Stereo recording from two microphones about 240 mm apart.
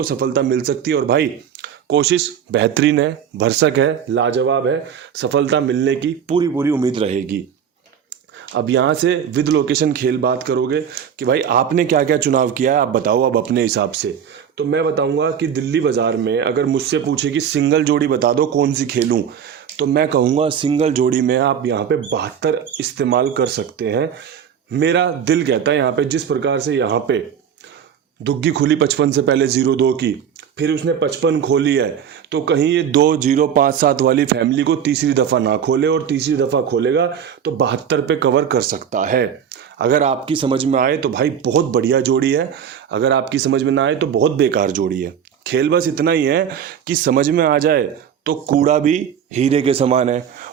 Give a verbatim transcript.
सफलता मिल सकती है। और भाई कोशिश बेहतरीन है, भरसक है, लाजवाब है, सफलता मिलने की पूरी पूरी उम्मीद रहेगी। अब यहाँ से विद लोकेशन खेल बात करोगे कि भाई आपने क्या क्या चुनाव किया है, आप बताओ अब अपने हिसाब से। तो मैं बताऊंगा कि दिल्ली बाज़ार में अगर मुझसे पूछे कि सिंगल जोड़ी बता दो कौन सी खेलूं, तो मैं कहूँगा सिंगल जोड़ी में आप यहाँ पे बहत्तर इस्तेमाल कर सकते हैं। मेरा दिल कहता है यहाँ पे जिस प्रकार से यहाँ पे दुग्गी खुली पचपन से पहले जीरो दो की, फिर उसने पचपन खोली है, तो कहीं ये दो जीरो पाँच सात वाली फैमिली को तीसरी दफ़ा ना खोले, और तीसरी दफ़ा खोलेगा तो बहत्तर पे कवर कर सकता है। अगर आपकी समझ में आए तो भाई बहुत बढ़िया जोड़ी है, अगर आपकी समझ में ना आए तो बहुत बेकार जोड़ी है। खेल बस इतना ही है कि समझ में आ जाए तो कूड़ा भी हीरे के समान है,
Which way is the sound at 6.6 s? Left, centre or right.
Centre.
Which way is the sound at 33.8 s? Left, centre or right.
Right.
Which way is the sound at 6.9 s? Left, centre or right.
Right.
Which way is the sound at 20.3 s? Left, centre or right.
Right.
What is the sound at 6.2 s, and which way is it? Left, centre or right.
Speech, centre.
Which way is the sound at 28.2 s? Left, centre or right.
Right.